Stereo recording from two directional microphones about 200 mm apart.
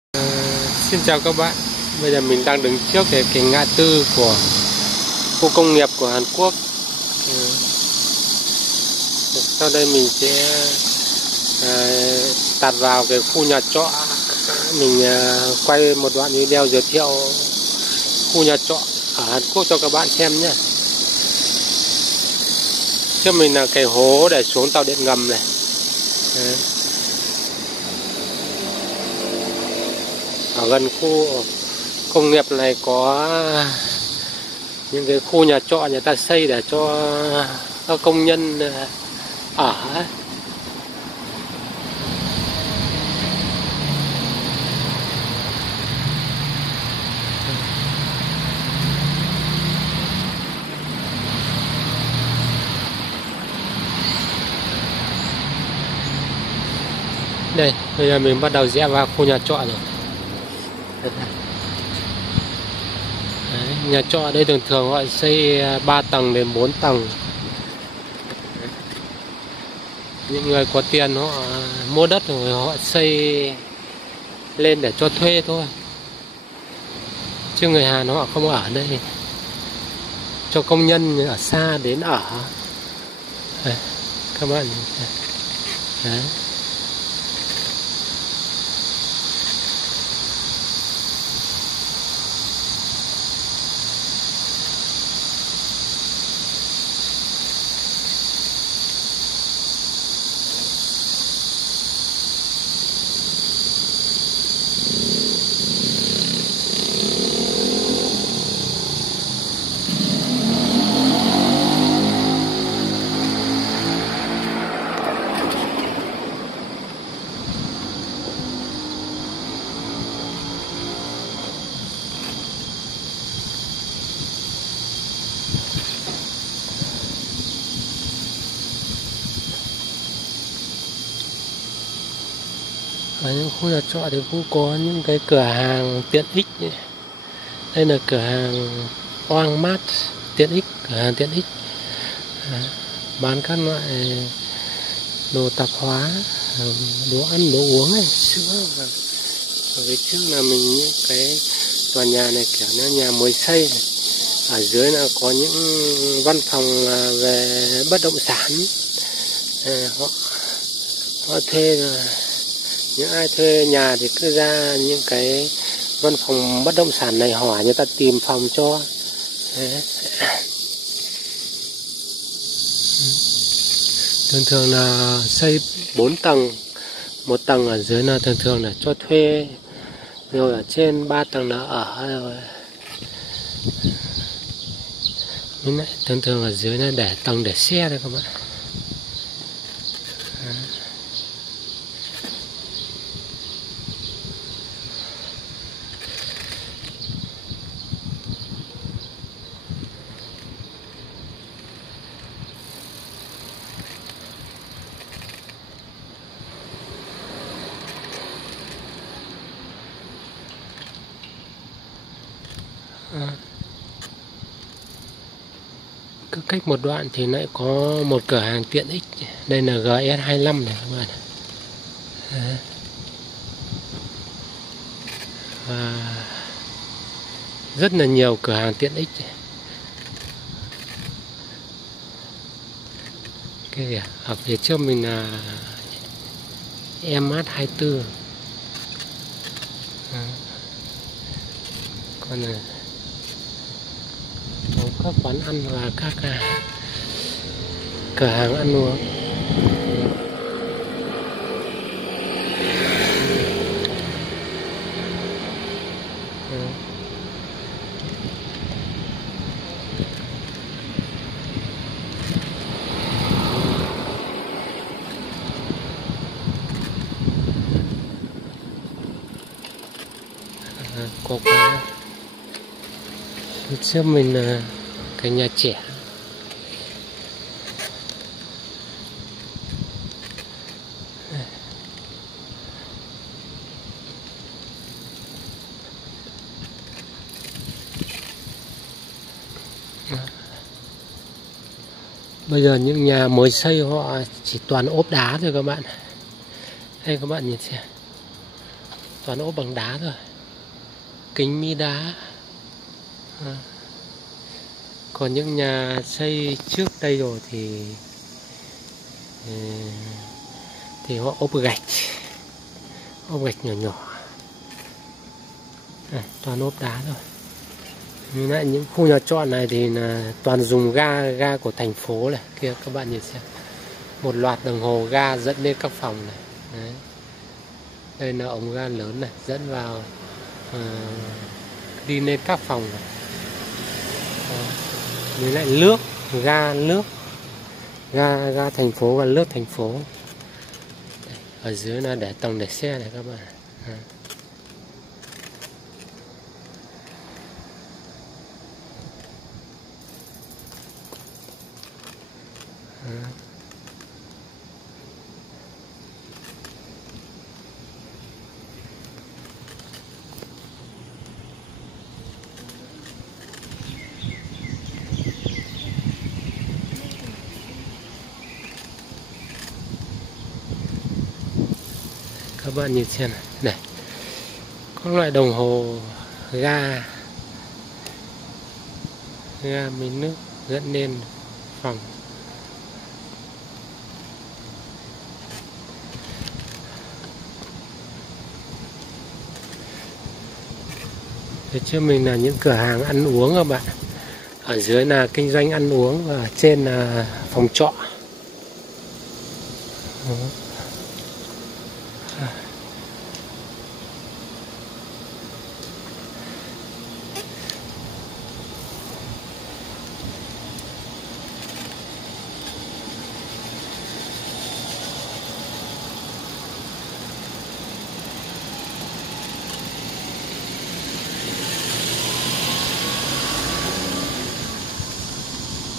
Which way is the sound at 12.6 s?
Centre (ahead or behind).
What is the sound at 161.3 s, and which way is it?
Insect, centre (ahead or behind).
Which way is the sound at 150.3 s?
5° left (ahead or behind).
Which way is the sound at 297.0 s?
5° left (ahead or behind).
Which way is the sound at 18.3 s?
Centre (ahead or behind).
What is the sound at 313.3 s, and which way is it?
Speech, 5° left (ahead or behind).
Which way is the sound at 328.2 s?
Centre (ahead or behind).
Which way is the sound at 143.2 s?
5° left (ahead or behind).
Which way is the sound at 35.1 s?
5° left (ahead or behind).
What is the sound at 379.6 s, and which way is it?
Speech, centre (ahead or behind).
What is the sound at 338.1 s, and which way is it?
Speech, 15° left (ahead or behind).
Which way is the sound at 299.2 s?
5° left (ahead or behind).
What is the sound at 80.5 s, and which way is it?
Speech, 10° left (ahead or behind).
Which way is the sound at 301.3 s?
Centre (ahead or behind).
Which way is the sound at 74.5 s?
5° left (ahead or behind).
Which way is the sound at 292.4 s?
20° left (ahead or behind).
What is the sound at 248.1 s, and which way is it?
Speech, 10° left (ahead or behind).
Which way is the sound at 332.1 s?
Centre (ahead or behind).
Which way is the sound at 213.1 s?
5° left (ahead or behind).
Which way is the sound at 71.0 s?
Centre (ahead or behind).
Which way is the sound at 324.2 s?
5° right (ahead or behind).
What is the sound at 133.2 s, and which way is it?
Speech, 15° left (ahead or behind).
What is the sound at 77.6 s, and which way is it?
Speech, 10° left (ahead or behind).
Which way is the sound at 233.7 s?
5° left (ahead or behind).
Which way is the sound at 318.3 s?
5° left (ahead or behind).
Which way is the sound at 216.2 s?
10° left (ahead or behind).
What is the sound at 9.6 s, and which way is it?
Speech, centre (ahead or behind).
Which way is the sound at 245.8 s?
Centre (ahead or behind).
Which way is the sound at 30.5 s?
5° left (ahead or behind).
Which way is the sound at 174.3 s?
10° left (ahead or behind).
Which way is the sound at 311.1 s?
5° left (ahead or behind).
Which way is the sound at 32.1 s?
Centre (ahead or behind).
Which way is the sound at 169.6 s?
5° right (ahead or behind).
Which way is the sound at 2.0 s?
Centre (ahead or behind).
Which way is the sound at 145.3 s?
15° left (ahead or behind).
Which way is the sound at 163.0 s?
5° left (ahead or behind).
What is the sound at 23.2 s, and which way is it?
Speech, centre (ahead or behind).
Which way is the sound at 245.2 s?
20° left (ahead or behind).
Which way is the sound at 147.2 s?
30° left (ahead or behind).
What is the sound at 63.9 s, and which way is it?
Speech, 5° left (ahead or behind).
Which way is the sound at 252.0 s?
35° left (ahead or behind).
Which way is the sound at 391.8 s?
5° left (ahead or behind).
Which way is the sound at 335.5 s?
10° left (ahead or behind).